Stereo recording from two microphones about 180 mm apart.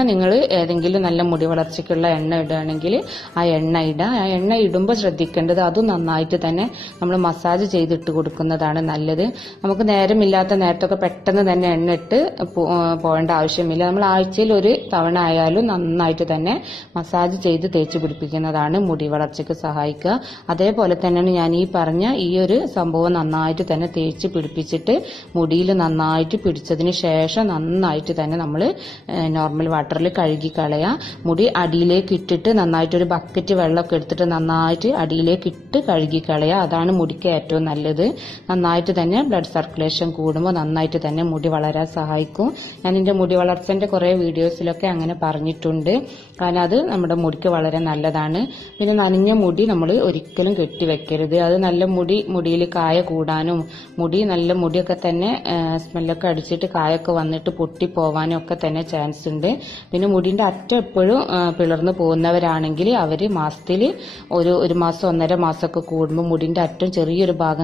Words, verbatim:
നിങ്ങൾ ഏതെങ്കിലും നല്ല മുടി വളർച്ചയ്ക്കുള്ള എണ്ണ ഇടുകയാണെങ്കിൽ ആ എണ്ണ ഇടുക. ആ എണ്ണ ഇടുമ്പോൾ ശ്രദ്ധിക്കേണ്ടത് അതും നന്നായിട്ട് തന്നെ നമ്മൾ മസാജ് ചെയ്തിട്ട് കൊടുക്കുന്നതാണ് നല്ലത്. നമുക്ക് നേരമില്ലാത്ത നേരത്തൊക്കെ പെട്ടെന്ന് തന്നെ എണ്ണ ഇട്ട് പോകേണ്ട ആവശ്യമില്ല. നമ്മൾ ആഴ്ചയിൽ ഒരു തവണ ആയാലും നന്നായിട്ട് തന്നെ മസാജ് ചെയ്ത് തേച്ച് പിടിപ്പിക്കുന്നതാണ് മുടി വളർച്ചയ്ക്ക് സഹായിക്കുക. അതേപോലെ തന്നെയാണ് ഞാൻ ഈ പറഞ്ഞ ഈ ഒരു സംഭവം നന്നായിട്ട് തന്നെ തേച്ച് പിടിപ്പിച്ചിട്ട് മുടിയിൽ നന്നായിട്ട് പിടിച്ചതിന് ശേഷം നന്നായിട്ട് തന്നെ നമ്മൾ നോർമൽ വാട്ടറിൽ കഴുകി കളയാം. മുടി അടിയിലേക്ക് ഇട്ടിട്ട് നന്നായിട്ടൊരു ബക്കറ്റ് വെള്ളമൊക്കെ എടുത്തിട്ട് നന്നായിട്ട് അടിയിലേക്ക് ഇട്ട് കഴുകി കളയാം. അതാണ് മുടിക്ക് ഏറ്റവും നല്ലത്. നന്നായിട്ട് തന്നെ ബ്ലഡ് സർക്കുലേഷൻ കൂടുമ്പോൾ നന്നായിട്ട് തന്നെ മുടി വളരാൻ സഹായിക്കും. ഞാൻ എന്റെ മുടി വളർച്ചന്റെ കുറെ വീഡിയോസിലൊക്കെ അങ്ങനെ പറഞ്ഞിട്ടുണ്ട്. കാരണം അത് നമ്മുടെ മുടിക്ക് വളരെ നല്ലതാണ്. പിന്നെ നനഞ്ഞ മുടി നമ്മൾ ഒരിക്കലും കെട്ടിവെക്കരുത്. അത് നല്ല മുടി മുടിയിൽ കായ കൂടാനും മുടി നല്ല മുടിയൊക്കെ തന്നെ സ്മെല്ലൊക്കെ അടിച്ചിട്ട് കായൊക്കെ വന്നിട്ട് പൊട്ടിപ്പോവാനും ഒക്കെ തന്നെ ചാൻസ് ഉണ്ട്. പിന്നെ മുടിന്റെ അറ്റം എപ്പോഴും പിളർന്നു പോകുന്നവരാണെങ്കിൽ അവര് മാസത്തിൽ ഒരു ഒരു മാസം ഒന്നര മാസമൊക്കെ കൂടുമ്പോൾ മുടിന്റെ അറ്റം ചെറിയൊരു ഭാഗം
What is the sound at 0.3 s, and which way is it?
A woman's voice, centre (ahead or behind).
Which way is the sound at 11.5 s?
20° right (ahead or behind).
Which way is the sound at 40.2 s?
20° right (ahead or behind).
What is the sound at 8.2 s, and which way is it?
A woman's voice, 25° right (ahead or behind).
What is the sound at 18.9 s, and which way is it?
A woman's voice, centre (ahead or behind).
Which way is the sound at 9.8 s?
Centre (ahead or behind).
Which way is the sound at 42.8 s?
10° left (ahead or behind).